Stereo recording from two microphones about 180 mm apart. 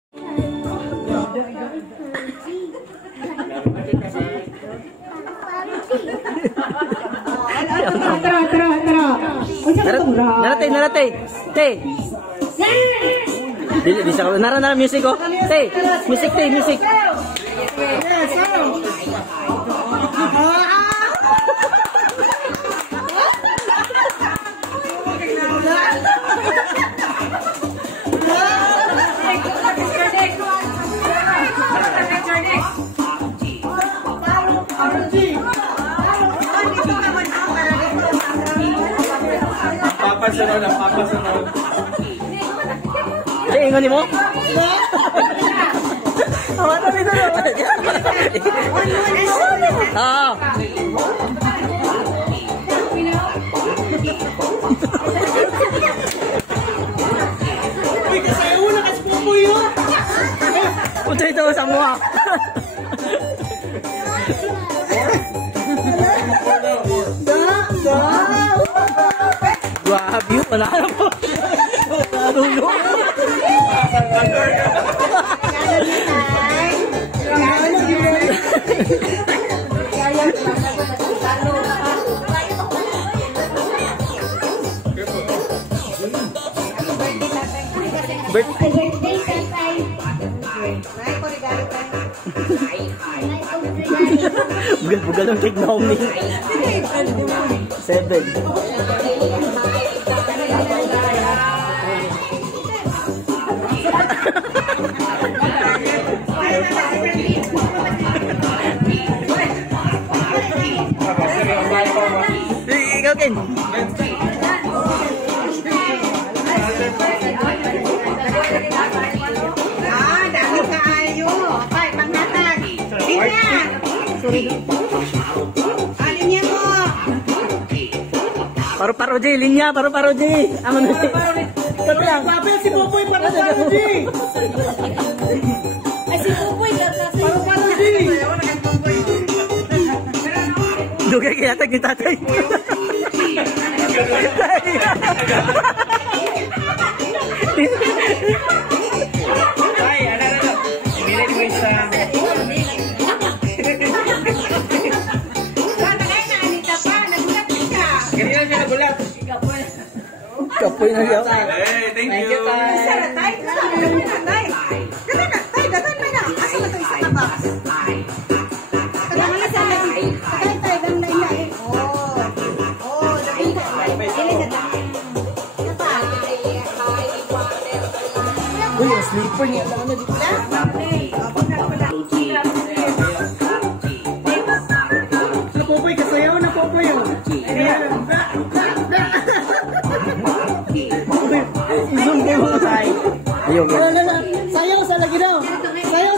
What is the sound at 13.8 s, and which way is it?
Speech, 10° right (ahead or behind).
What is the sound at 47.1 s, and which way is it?
Speech, 20° left (ahead or behind).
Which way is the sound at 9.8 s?
5° right (ahead or behind).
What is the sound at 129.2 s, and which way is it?
Speech, 15° left (ahead or behind).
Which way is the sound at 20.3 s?
70° right (ahead or behind).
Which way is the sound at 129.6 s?
Centre (ahead or behind).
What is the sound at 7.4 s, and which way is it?
Chatter, 5° left (ahead or behind).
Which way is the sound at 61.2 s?
20° left (ahead or behind).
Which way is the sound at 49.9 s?
30° left (ahead or behind).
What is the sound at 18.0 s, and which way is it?
Speech, 70° right (ahead or behind).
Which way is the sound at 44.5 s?
30° right (ahead or behind).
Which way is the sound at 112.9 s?
Centre (ahead or behind).